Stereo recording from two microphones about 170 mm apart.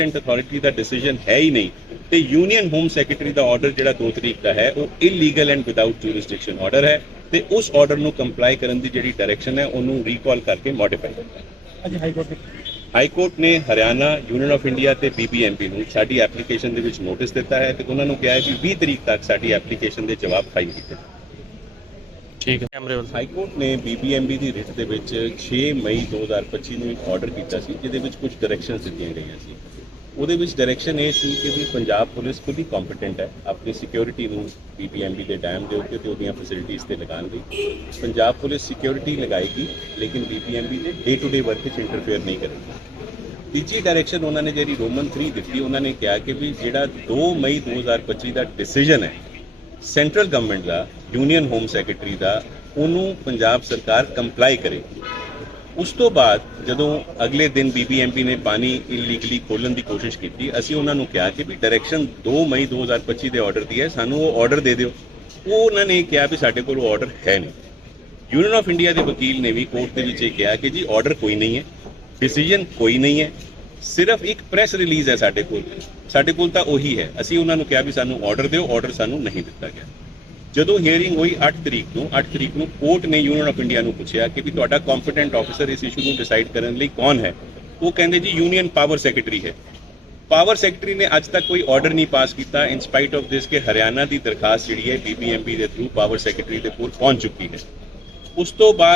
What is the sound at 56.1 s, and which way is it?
A man's voice, 25° right (ahead or behind).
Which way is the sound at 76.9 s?
30° right (ahead or behind).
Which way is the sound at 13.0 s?
40° right (ahead or behind).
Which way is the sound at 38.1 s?
25° right (ahead or behind).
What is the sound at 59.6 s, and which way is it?
Speech, 30° right (ahead or behind).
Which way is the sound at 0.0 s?
30° right (ahead or behind).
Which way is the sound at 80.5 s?
30° right (ahead or behind).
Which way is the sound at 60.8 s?
25° right (ahead or behind).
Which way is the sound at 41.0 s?
30° right (ahead or behind).